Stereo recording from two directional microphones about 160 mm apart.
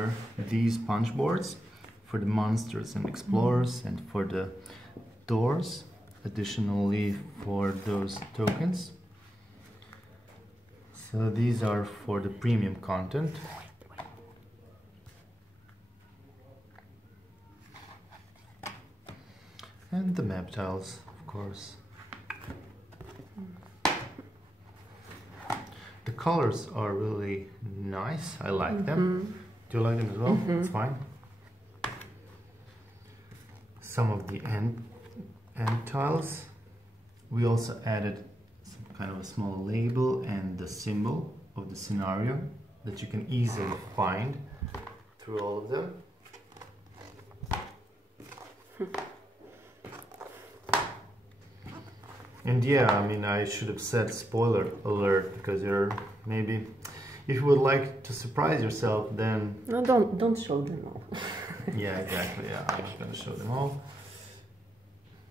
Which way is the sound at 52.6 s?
20° right (ahead or behind).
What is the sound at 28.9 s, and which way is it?
Speech, 25° right (ahead or behind).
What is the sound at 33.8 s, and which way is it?
Speech, 15° right (ahead or behind).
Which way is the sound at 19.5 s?
Centre (ahead or behind).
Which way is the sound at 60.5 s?
50° right (ahead or behind).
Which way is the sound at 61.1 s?
25° right (ahead or behind).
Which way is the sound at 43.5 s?
20° right (ahead or behind).